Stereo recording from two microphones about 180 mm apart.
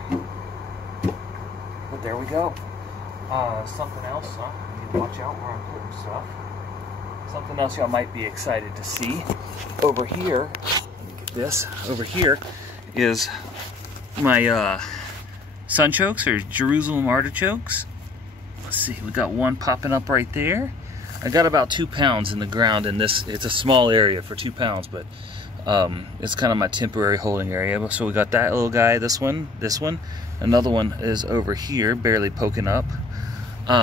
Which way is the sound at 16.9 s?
10° right (ahead or behind).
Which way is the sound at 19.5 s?
20° right (ahead or behind).